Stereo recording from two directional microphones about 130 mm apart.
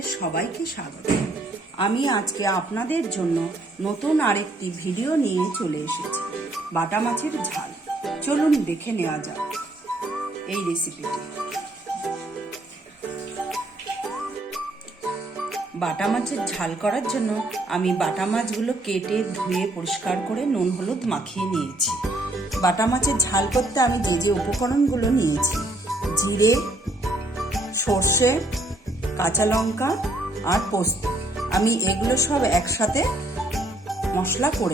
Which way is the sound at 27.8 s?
25° left (ahead or behind).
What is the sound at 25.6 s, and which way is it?
Music, centre (ahead or behind).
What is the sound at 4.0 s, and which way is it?
Speech, 15° left (ahead or behind).